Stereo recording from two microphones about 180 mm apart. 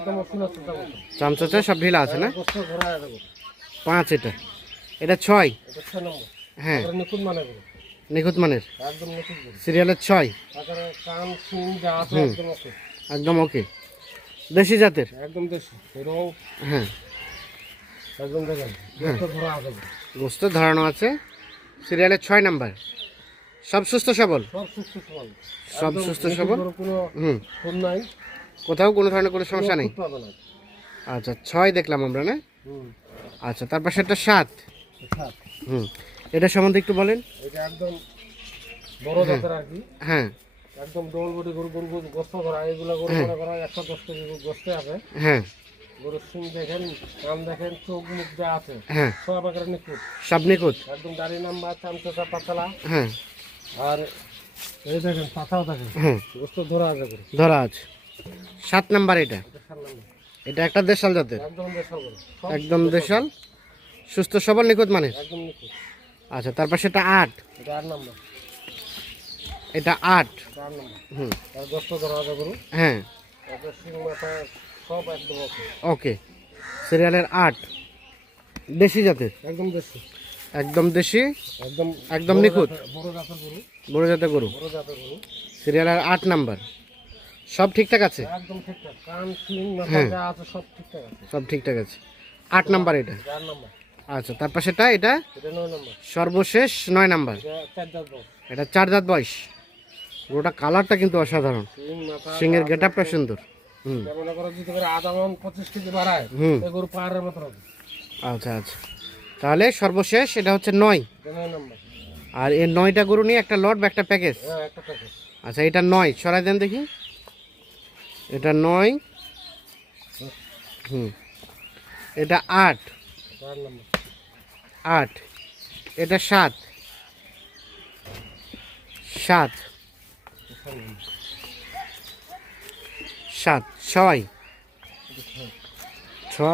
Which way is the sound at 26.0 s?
Centre (ahead or behind).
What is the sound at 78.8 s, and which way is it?
Speech, 15° left (ahead or behind).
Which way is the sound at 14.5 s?
10° right (ahead or behind).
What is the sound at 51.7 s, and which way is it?
Speech, 20° right (ahead or behind).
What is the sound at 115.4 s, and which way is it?
Speech, centre (ahead or behind).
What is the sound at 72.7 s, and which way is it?
Speech, 5° left (ahead or behind).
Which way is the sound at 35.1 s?
20° right (ahead or behind).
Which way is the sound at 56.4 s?
55° left (ahead or behind).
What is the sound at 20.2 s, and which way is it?
Speech, centre (ahead or behind).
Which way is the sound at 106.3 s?
Centre (ahead or behind).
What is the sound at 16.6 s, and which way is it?
Speech, 10° right (ahead or behind).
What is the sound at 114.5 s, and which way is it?
Speech, 10° left (ahead or behind).